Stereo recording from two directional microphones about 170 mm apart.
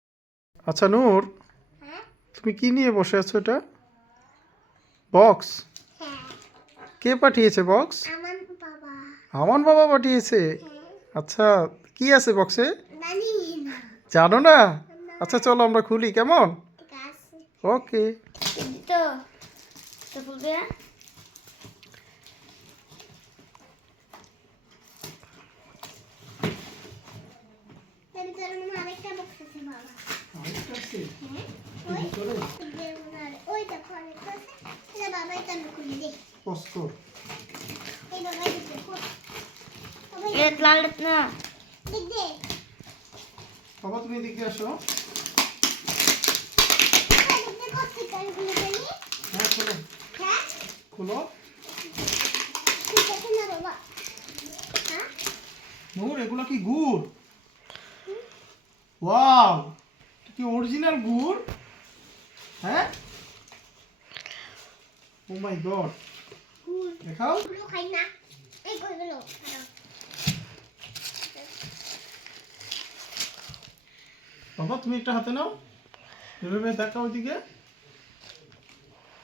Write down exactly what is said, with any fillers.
আচ্ছা নূর, তুমি কি নিয়ে বসে আছো? এটা বক্স? কে পাঠিয়েছে বক্স? আমান বাবা পাঠিয়েছে। আচ্ছা, কি আছে বক্সে জানো না? আচ্ছা চলো আমরা খুলি, কেমন? ওকে। বাবা তুমি এদিকে আসো। হ্যাঁ খোলো খোলো। নূর এগুলো কি গুড়? ওয়াও, কি অরিজিনাল গুড়? হ্যাঁ, ও মাই গড, দেখাও। খাই না, এই কইগুলো বাবা তুমি একটা হাতে নাও, এভাবে দেখাও ওইদিকে।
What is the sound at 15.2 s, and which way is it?
A child's voice, 15° left (ahead or behind).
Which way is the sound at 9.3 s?
15° left (ahead or behind).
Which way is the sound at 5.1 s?
15° left (ahead or behind).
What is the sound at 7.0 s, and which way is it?
A child's voice, 15° left (ahead or behind).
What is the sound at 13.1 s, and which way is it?
Babbling, 15° left (ahead or behind).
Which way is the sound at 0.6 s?
15° left (ahead or behind).